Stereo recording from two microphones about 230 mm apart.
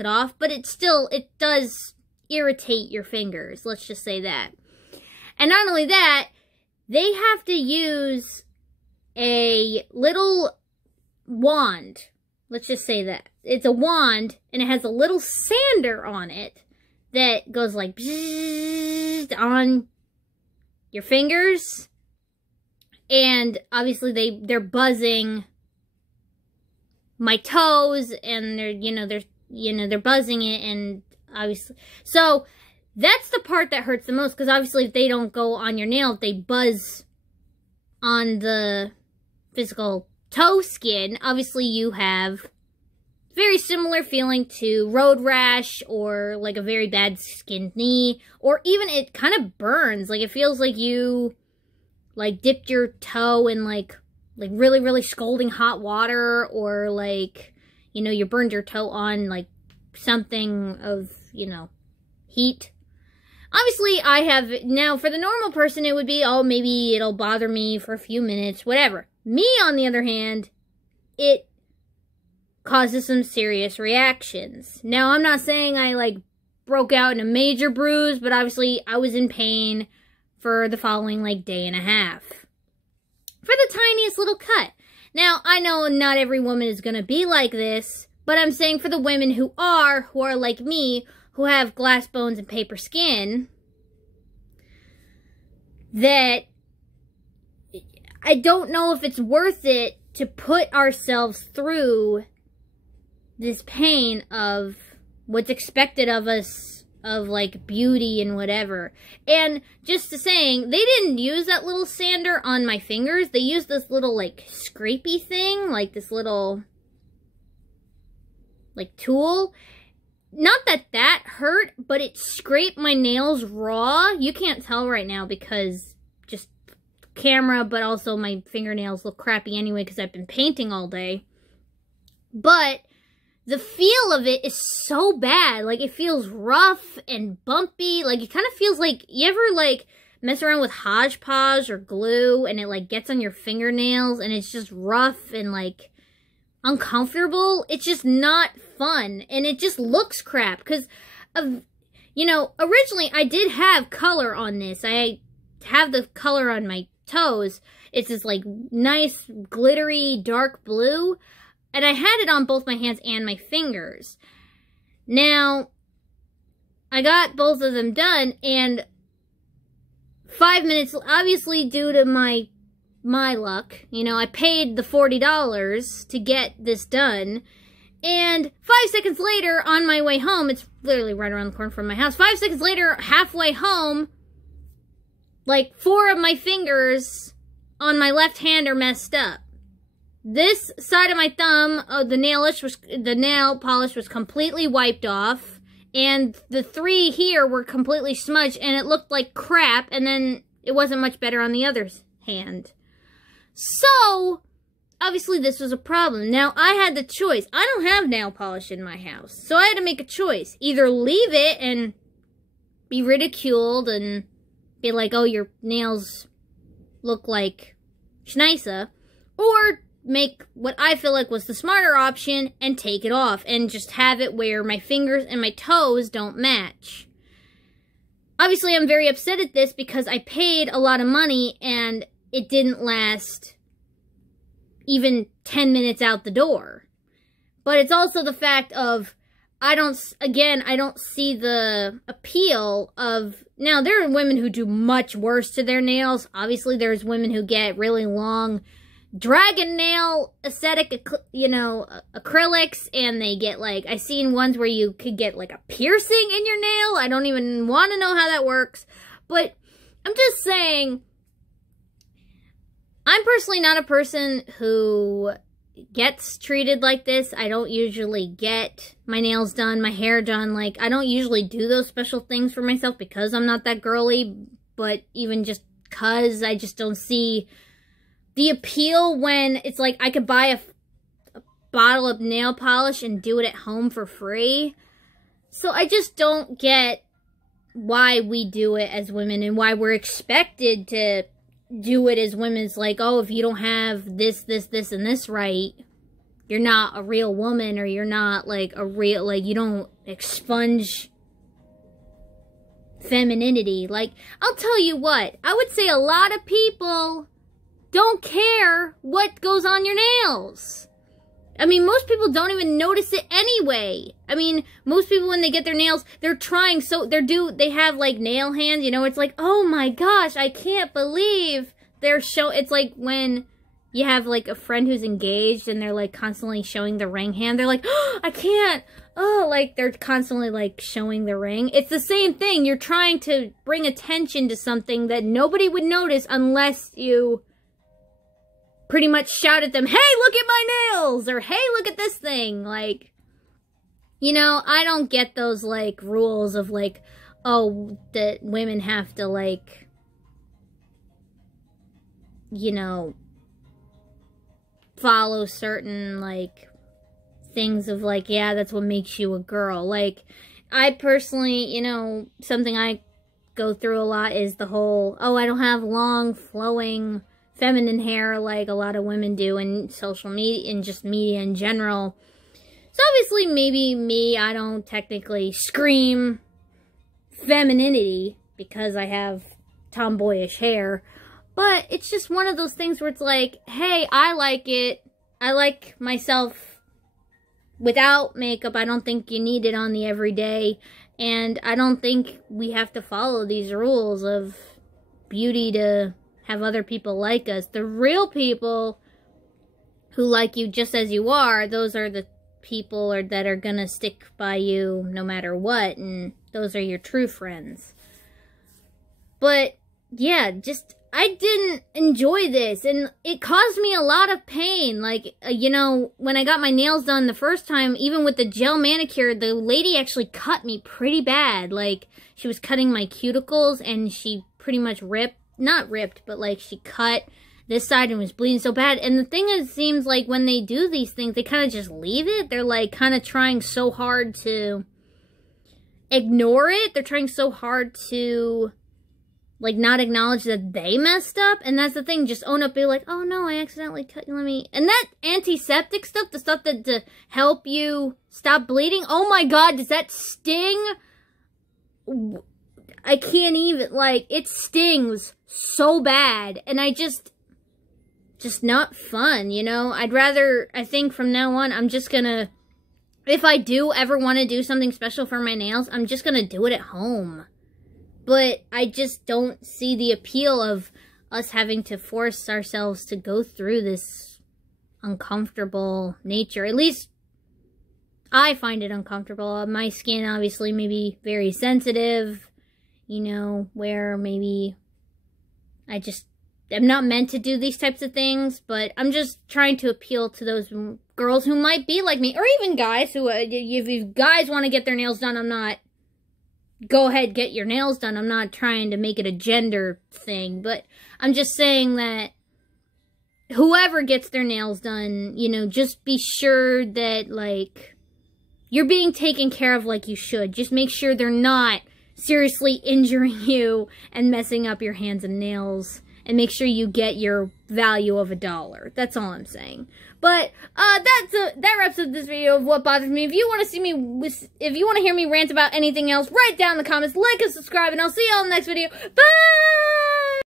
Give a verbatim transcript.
it off, but it still, it does irritate your fingers. Let's just say that. And not only that, they have to use a little wand. Let's just say that. It's a wand, and it has a little sander on it that goes like on your fingers. And obviously they, they're buzzing my toes, and they're, you know, they're, you know, they're buzzing it, and obviously, so that's the part that hurts the most, because obviously if they don't go on your nail, if they buzz on the physical toe skin, obviously you have very similar feeling to road rash, or like a very bad skinned knee, or even it kind of burns, like it feels like you like dipped your toe in like like really, really scalding hot water, or like, you know, you burned your toe on like something of, you know, heat. Obviously, I have, now for the normal person, it would be, oh, maybe it'll bother me for a few minutes, whatever. Me, on the other hand, it causes some serious reactions. Now, I'm not saying I, like, broke out in a major bruise, but obviously I was in pain for the following, like, day and a half. For the tiniest little cut. Now, I know not every woman is going to be like this, but I'm saying for the women who are, who are like me, who have glass bones and paper skin, that I don't know if it's worth it to put ourselves through this pain of what's expected of us, of like beauty and whatever. And just to saying, they didn't use that little sander on my fingers. They used this little like scrapey thing, like this little like tool. Not that that hurt, but it scraped my nails raw. You can't tell right now because just camera, but also my fingernails look crappy anyway because I've been painting all day. But the feel of it is so bad. Like, it feels rough and bumpy. Like, it kind of feels like, you ever, like, mess around with Hodgepodge or glue and it, like, gets on your fingernails and it's just rough and, like, uncomfortable? It's just not fun. And it just looks crap. Because, of, you know, originally I did have color on this. I have the color on my toes. It's this, like, nice, glittery, dark blue. And I had it on both my hands and my fingers. Now, I got both of them done, and five minutes, obviously due to my my luck, you know, I paid the forty dollars to get this done, and five seconds later, on my way home, it's literally right around the corner from my house, five seconds later, halfway home, like, four of my fingers on my left hand are messed up. This side of my thumb, uh, the nailish was, the nail polish was completely wiped off, and the three here were completely smudged, and it looked like crap, and then it wasn't much better on the other hand. So, obviously this was a problem. Now, I had the choice. I don't have nail polish in my house, so I had to make a choice. Either leave it and be ridiculed and be like, oh, your nails look like Schneise, or make what I feel like was the smarter option and take it off and just have it where my fingers and my toes don't match. Obviously, I'm very upset at this because I paid a lot of money and it didn't last even ten minutes out the door. But it's also the fact of, I don't, again, I don't see the appeal of, now there are women who do much worse to their nails. Obviously, there's women who get really long dragon nail aesthetic, you know, acrylics, and they get, like, I've seen ones where you could get, like, a piercing in your nail. I don't even want to know how that works, but I'm just saying, I'm personally not a person who gets treated like this. I don't usually get my nails done, my hair done, like, I don't usually do those special things for myself because I'm not that girly, but even just because I just don't see the appeal when it's like I could buy a a bottle of nail polish and do it at home for free. So I just don't get why we do it as women and why we're expected to do it as women. It's like, oh, if you don't have this, this, this, and this right, you're not a real woman, or you're not, like, a real, like, you don't expunge femininity. Like, I'll tell you what, I would say a lot of people don't care what goes on your nails. I mean, most people don't even notice it anyway. I mean, most people, when they get their nails, they're trying so, they're do, they have, like, nail hands, you know, it's like, oh my gosh, I can't believe they're show, it's like when you have, like, a friend who's engaged and they're, like, constantly showing the ring hand. They're like, oh, I can't. Oh, like, they're constantly, like, showing the ring. It's the same thing. You're trying to bring attention to something that nobody would notice unless you pretty much shout at them, hey, look at my nails! Or, hey, look at this thing. Like, you know, I don't get those, like, rules of, like, oh, that women have to, like, you know, follow certain, like, things of, like, yeah, that's what makes you a girl. Like, I personally, you know, something I go through a lot is the whole, oh, I don't have long, flowing, feminine hair like a lot of women do in social media, in just media in general. So obviously, maybe me, I don't technically scream femininity because I have tomboyish hair. But it's just one of those things where it's like, hey, I like it. I like myself without makeup. I don't think you need it on the everyday. And I don't think we have to follow these rules of beauty to have other people like us. The real people who like you just as you are, those are the people or that are gonna stick by you no matter what. And those are your true friends. But, yeah, just, I didn't enjoy this, and it caused me a lot of pain. Like, uh, you know, when I got my nails done the first time, even with the gel manicure, the lady actually cut me pretty bad. Like, she was cutting my cuticles, and she pretty much ripped, not ripped, but, like, she cut this side and was bleeding so bad. And the thing is, it seems like when they do these things, they kind of just leave it. They're, like, kind of trying so hard to ignore it. They're trying so hard to, like, not acknowledge that they messed up. And that's the thing. Just own up. Be like, oh, no, I accidentally cut you. Let me... And that antiseptic stuff, the stuff that to help you stop bleeding. Oh, my God. Does that sting? I can't even... Like, it stings so bad. And I just... Just not fun, you know? I'd rather... I think from now on, I'm just gonna... If I do ever want to do something special for my nails, I'm just gonna do it at home. But I just don't see the appeal of us having to force ourselves to go through this uncomfortable nature. At least, I find it uncomfortable. My skin obviously may be very sensitive, you know, where maybe I just, I'm not meant to do these types of things, but I'm just trying to appeal to those girls who might be like me, or even guys who, uh, if you guys want to get their nails done, I'm not... Go ahead, get your nails done. I'm not trying to make it a gender thing, but I'm just saying that whoever gets their nails done, you know, just be sure that, like, you're being taken care of like you should. Just make sure they're not seriously injuring you and messing up your hands and nails, and make sure you get your value of a dollar. That's all I'm saying. But uh, that's a, that wraps up this video of what bothers me. If you want to see me, if you want to hear me rant about anything else, write down in the comments, like and subscribe, and I'll see you all in the next video. Bye!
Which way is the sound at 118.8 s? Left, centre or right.
Centre.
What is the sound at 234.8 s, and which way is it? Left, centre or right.
A woman's voice, centre.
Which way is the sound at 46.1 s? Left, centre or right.
Centre.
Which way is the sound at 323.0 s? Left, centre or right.
Centre.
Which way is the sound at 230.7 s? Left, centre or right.
Centre.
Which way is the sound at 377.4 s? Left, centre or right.
Centre.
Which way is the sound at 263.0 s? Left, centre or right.
Centre.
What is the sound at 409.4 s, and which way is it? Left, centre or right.
A woman's voice, centre.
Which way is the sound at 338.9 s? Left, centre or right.
Centre.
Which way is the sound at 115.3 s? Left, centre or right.
Centre.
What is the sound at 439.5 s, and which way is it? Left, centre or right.
A woman's voice, centre.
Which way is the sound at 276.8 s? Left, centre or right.
Centre.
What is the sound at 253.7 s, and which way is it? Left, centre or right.
A woman's voice, centre.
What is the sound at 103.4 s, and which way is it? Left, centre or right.
A woman's voice, centre.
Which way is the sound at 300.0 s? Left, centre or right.
Centre.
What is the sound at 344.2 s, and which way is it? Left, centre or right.
A woman's voice, centre.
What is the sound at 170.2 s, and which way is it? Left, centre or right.
A woman's voice, centre.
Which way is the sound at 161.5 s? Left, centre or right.
Centre.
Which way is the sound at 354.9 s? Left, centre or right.
Centre.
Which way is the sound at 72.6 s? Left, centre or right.
Centre.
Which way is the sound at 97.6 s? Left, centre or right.
Centre.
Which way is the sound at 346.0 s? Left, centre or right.
Centre.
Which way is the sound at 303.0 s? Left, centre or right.
Centre.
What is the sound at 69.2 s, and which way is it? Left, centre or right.
A woman's voice, centre.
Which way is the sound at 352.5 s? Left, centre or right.
Centre.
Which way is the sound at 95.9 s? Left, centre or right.
Centre.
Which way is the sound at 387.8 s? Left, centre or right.
Centre.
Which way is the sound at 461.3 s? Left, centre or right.
Centre.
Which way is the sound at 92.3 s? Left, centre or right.
Centre.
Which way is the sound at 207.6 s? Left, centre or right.
Centre.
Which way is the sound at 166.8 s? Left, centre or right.
Centre.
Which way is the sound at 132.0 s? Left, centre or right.
Centre.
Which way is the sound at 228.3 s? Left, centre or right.
Centre.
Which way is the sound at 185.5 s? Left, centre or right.
Centre.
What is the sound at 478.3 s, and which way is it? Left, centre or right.
A woman's voice, centre.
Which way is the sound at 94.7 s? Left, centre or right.
Centre.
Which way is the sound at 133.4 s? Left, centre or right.
Centre.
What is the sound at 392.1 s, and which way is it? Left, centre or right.
A woman's voice, centre.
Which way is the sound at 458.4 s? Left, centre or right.
Centre.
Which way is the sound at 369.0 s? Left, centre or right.
Centre.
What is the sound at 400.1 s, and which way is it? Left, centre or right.
Speech, centre.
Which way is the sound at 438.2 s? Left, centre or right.
Centre.